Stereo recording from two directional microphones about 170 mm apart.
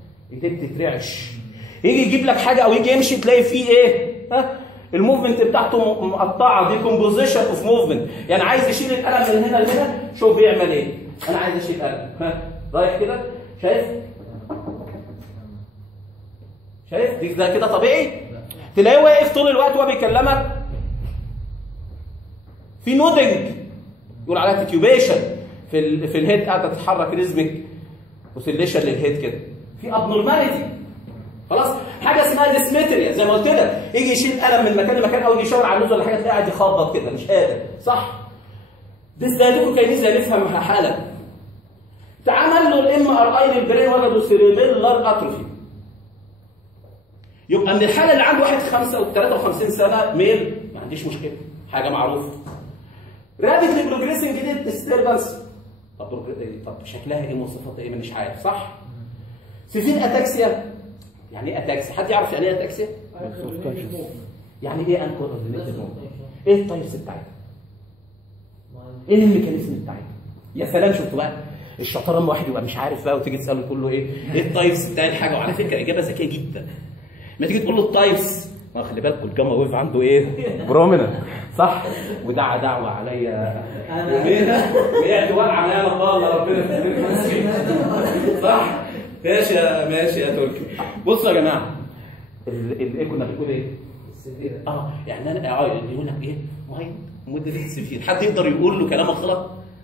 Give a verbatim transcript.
ايديك تترعش. يجي يجيب لك حاجه او يجي يمشي تلاقي فيه ايه؟ ها؟ الموفمنت بتاعته مقطعه، دي كومبوزيشن اوف موفمنت، يعني عايز يشيل القلم من هنا لهنا، شوف بيعمل ايه؟ انا عايز اشيل قلم، ها؟ رايح كده، شايف؟ شايف؟ دي ده كده طبيعي؟ تلاقيه واقف طول الوقت وهو بيكلمك في نودنج يقول عليها تيتيوبيشن في ال في الهيد، قاعده تتحرك ريزميك اوسيليشن للهيد كده، في ابنورماليتي. خلاص؟ حاجه اسمها ديسمتريا زي ما قلت لك، يجي يشيل قلم من مكان لمكان او يجي يشاور على النوز ولا حاجه تلاقيه قاعد يخبط كده مش قادر، صح؟ ديسدايتوكاينيز هنفهم حالا. اتعمل له الام ار اي للبرين وجدوا سيريبيلار اتروفي. يبقى من الحاله اللي عنده واحد ثلاثة وخمسين سنه ميل ما عنديش مشكله، حاجه معروفه. رابيدلي بروجريسنج جديد ديستربنس، طب طب شكلها ايه مواصفاتها ايه مانيش عارف، صح؟ سيفين اتاكسيا، يعني ايه اتاكسيا؟ حد يعرف يعني ايه اتاكسيا؟ يعني ايه انكورليتد موفمنت؟ ايه التايبس بتاعتها؟ ايه الميكانيزم بتاعتها؟ يا سلام، شفتوا بقى الشطاره لما واحد يبقى مش عارف بقى وتيجي تساله تقول له ايه؟ ايه التايبس بتاع الحاجه؟ وعلى فكره اجابه ذكيه جدا. لما تيجي تقول له التايبس، ما خلي بالكوا الجاما ويف عنده ايه؟ بروميننت، صح؟ ودعا دعوه عليا يوميها وقعت وقعه ما يعلم الله ربنا يسلمك، صح؟ ماشي يا ماشي يا تركي. بصوا يا جماعه، ايه كنا بنقول ايه؟ السفير. اه يعني انا اه يقول لك ايه؟ مودريت سفير، حد يقدر يقول له كلامك غلط؟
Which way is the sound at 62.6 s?
30° left (ahead or behind).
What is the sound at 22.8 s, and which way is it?
A man's voice, 10° left (ahead or behind).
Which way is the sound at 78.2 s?
55° left (ahead or behind).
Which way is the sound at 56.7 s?
45° left (ahead or behind).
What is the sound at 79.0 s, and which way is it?
A man's voice, 55° left (ahead or behind).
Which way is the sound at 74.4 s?
50° left (ahead or behind).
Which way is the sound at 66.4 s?
5° right (ahead or behind).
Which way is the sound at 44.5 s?
20° left (ahead or behind).